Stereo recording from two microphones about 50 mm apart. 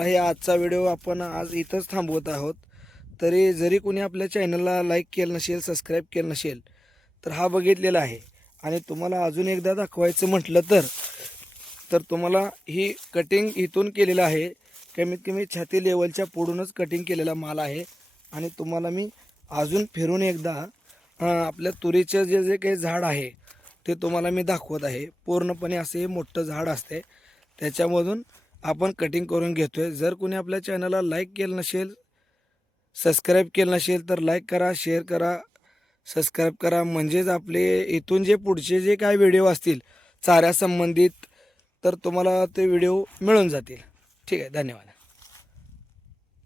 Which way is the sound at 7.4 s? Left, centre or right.
Right.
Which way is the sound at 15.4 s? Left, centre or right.
Right.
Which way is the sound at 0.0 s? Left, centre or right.
Centre.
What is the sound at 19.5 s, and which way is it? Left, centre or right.
Speech, right.